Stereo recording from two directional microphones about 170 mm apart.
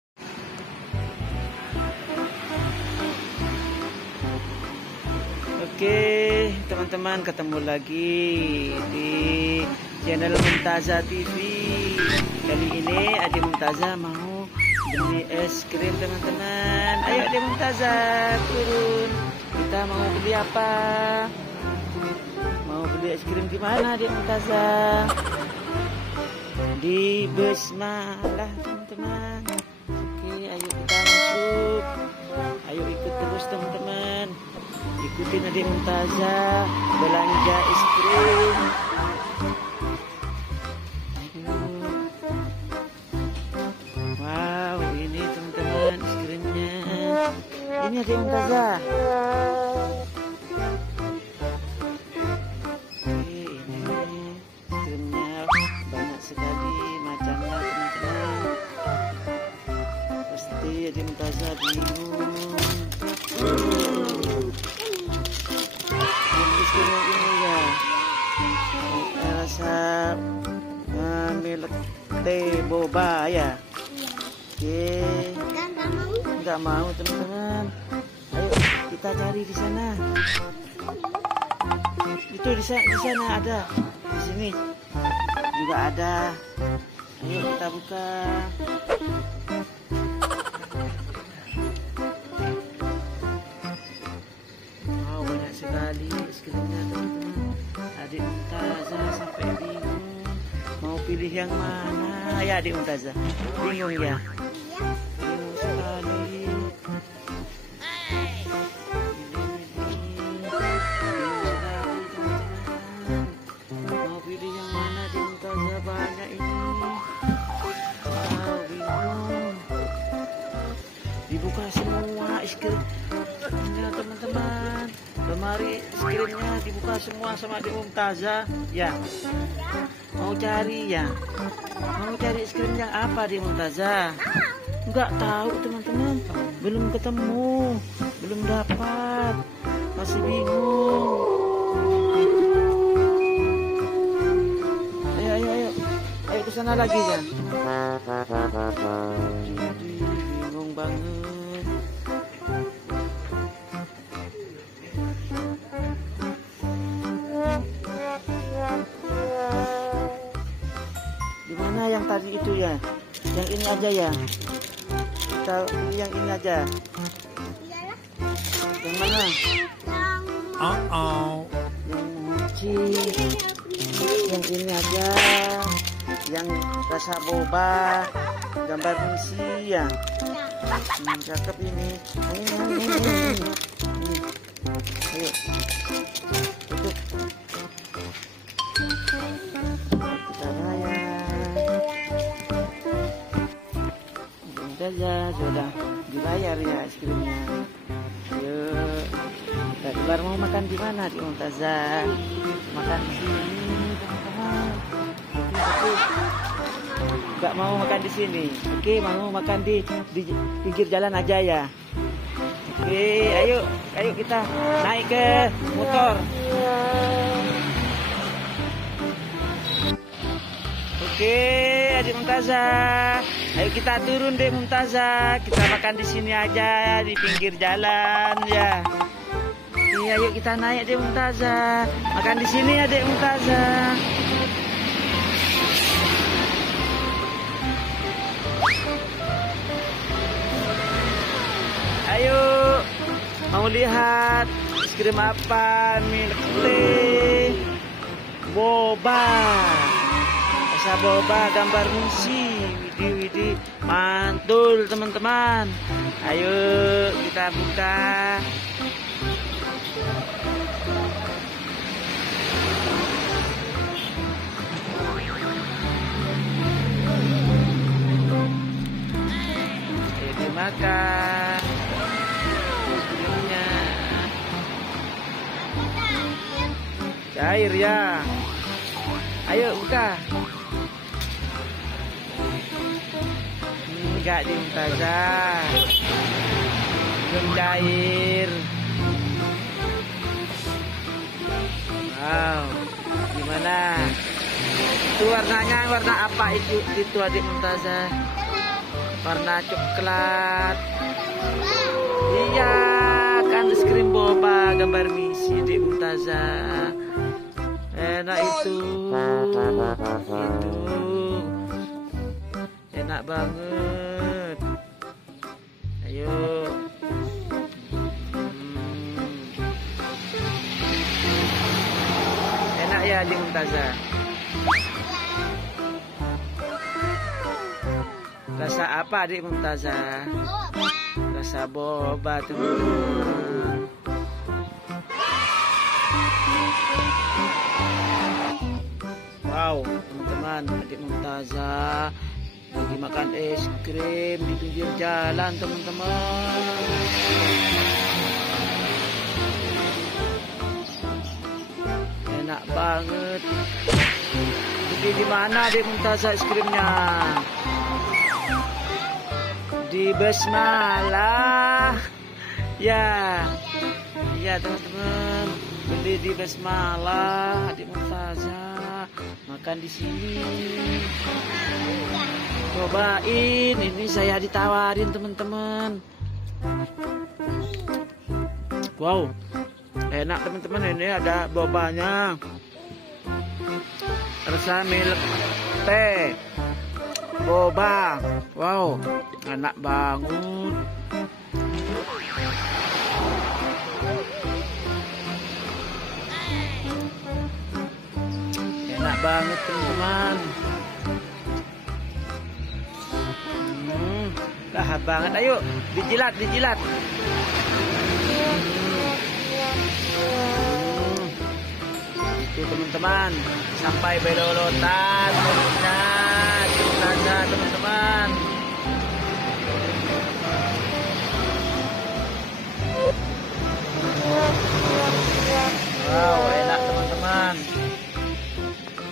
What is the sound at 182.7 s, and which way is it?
Speech, centre (ahead or behind).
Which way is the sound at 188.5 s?
Centre (ahead or behind).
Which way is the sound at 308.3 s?
Centre (ahead or behind).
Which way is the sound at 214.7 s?
5° right (ahead or behind).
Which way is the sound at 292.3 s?
15° right (ahead or behind).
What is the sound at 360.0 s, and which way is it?
Music, 20° right (ahead or behind).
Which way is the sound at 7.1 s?
5° right (ahead or behind).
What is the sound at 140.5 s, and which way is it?
Music, centre (ahead or behind).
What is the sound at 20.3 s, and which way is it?
Speech, 10° right (ahead or behind).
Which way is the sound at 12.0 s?
Centre (ahead or behind).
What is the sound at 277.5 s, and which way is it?
Speech, 15° right (ahead or behind).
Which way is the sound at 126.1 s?
Centre (ahead or behind).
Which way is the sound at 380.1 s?
15° right (ahead or behind).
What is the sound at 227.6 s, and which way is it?
Speech, 10° right (ahead or behind).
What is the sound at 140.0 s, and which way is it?
Music, 20° right (ahead or behind).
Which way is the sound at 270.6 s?
10° right (ahead or behind).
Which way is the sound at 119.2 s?
Centre (ahead or behind).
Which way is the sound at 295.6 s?
15° right (ahead or behind).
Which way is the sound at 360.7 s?
20° right (ahead or behind).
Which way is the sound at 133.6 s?
Centre (ahead or behind).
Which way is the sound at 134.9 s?
5° right (ahead or behind).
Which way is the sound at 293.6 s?
10° right (ahead or behind).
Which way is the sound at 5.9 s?
5° right (ahead or behind).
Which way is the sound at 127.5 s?
5° left (ahead or behind).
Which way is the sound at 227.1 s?
Centre (ahead or behind).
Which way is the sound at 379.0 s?
30° right (ahead or behind).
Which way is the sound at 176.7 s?
5° left (ahead or behind).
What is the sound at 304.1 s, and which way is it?
Speech, 15° right (ahead or behind).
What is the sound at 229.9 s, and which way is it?
Music, centre (ahead or behind).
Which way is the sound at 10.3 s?
Centre (ahead or behind).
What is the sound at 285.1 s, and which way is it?
Speech, 15° right (ahead or behind).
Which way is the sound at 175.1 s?
Centre (ahead or behind).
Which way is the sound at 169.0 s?
Centre (ahead or behind).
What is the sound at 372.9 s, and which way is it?
Music, 20° right (ahead or behind).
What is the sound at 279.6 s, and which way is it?
Speech, 10° right (ahead or behind).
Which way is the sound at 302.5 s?
15° right (ahead or behind).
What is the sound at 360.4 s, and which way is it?
Speech, centre (ahead or behind).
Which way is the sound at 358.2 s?
Centre (ahead or behind).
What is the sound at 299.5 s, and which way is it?
Speech, 10° right (ahead or behind).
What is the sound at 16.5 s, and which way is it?
Music, 10° right (ahead or behind).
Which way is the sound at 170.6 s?
Centre (ahead or behind).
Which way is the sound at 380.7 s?
15° right (ahead or behind).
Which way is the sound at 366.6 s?
15° right (ahead or behind).